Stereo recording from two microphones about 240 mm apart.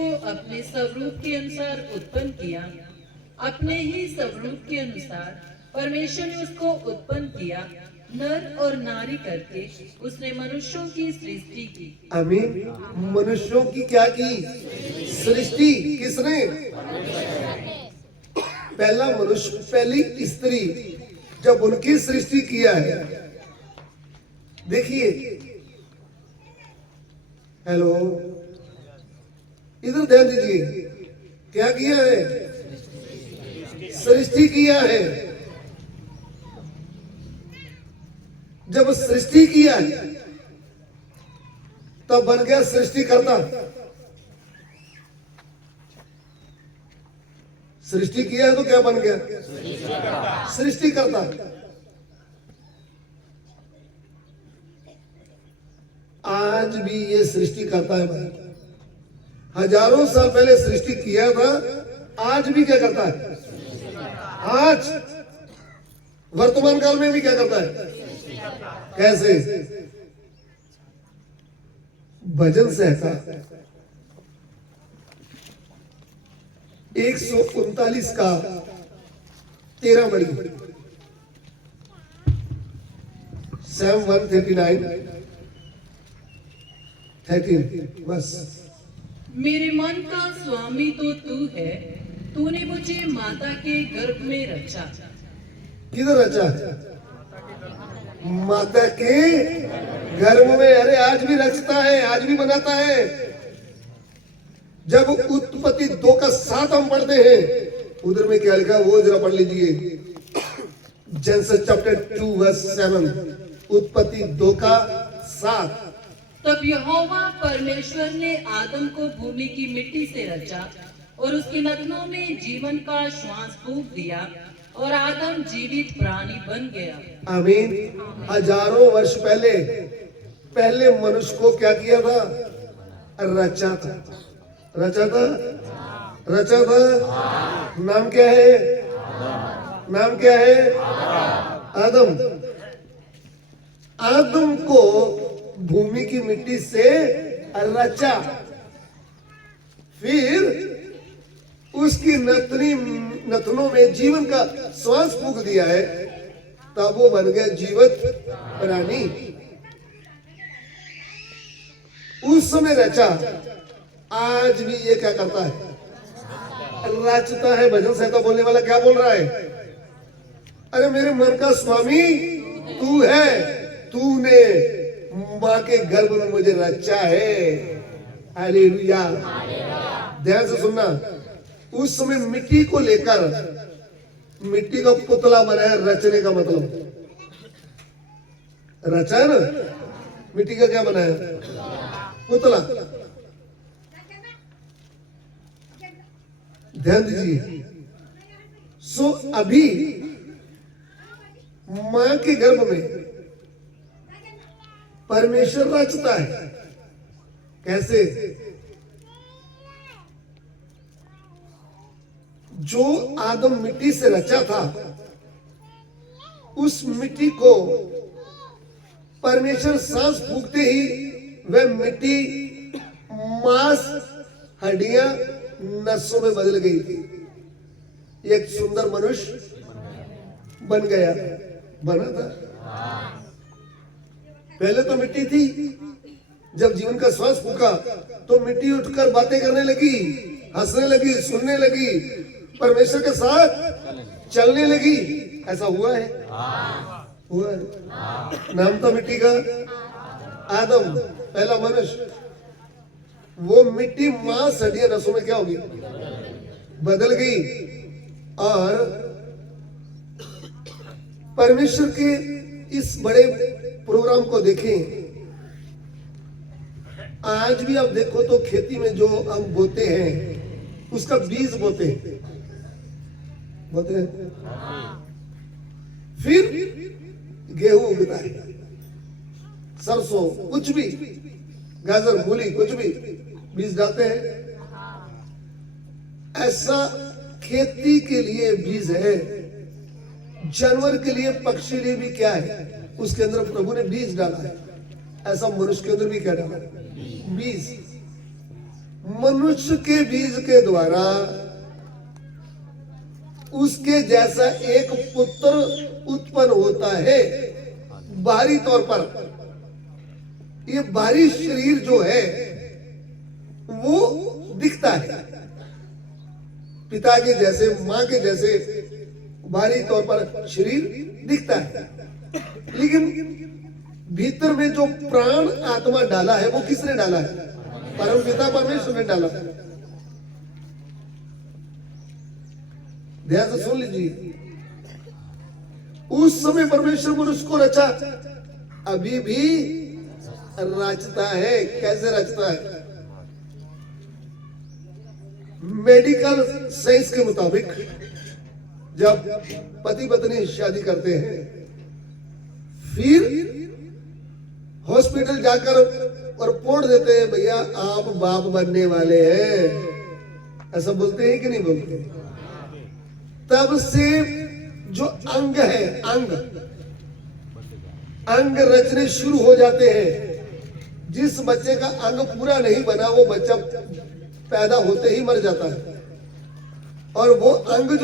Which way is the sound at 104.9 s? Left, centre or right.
Right.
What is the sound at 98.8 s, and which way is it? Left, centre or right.
A man's voice, right.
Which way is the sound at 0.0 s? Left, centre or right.
Right.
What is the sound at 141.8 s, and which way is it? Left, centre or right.
A woman's voice, right.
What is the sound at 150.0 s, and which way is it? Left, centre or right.
Speech, centre.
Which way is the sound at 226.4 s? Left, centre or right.
Right.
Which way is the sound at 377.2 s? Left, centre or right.
Right.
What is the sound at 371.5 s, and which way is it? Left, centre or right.
A man's voice, right.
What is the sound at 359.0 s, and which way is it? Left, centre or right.
A man's voice, right.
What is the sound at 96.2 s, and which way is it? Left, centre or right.
A man's voice, right.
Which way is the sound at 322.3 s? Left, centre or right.
Left.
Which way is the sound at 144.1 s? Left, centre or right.
Right.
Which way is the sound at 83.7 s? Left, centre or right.
Right.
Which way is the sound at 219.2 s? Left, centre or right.
Right.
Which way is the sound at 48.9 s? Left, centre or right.
Right.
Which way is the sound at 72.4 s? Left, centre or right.
Right.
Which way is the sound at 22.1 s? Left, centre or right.
Right.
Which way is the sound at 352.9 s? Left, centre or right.
Right.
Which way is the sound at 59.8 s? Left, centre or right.
Right.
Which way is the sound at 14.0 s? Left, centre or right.
Right.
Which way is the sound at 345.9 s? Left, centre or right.
Right.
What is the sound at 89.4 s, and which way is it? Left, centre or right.
A man's voice, right.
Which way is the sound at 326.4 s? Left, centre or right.
Right.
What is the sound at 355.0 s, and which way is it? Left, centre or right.
A man's voice, right.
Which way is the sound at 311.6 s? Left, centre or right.
Centre.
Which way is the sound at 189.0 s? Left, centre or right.
Right.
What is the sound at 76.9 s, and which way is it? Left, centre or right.
A man's voice, right.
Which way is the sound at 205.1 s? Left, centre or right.
Right.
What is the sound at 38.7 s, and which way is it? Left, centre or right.
A man's voice, right.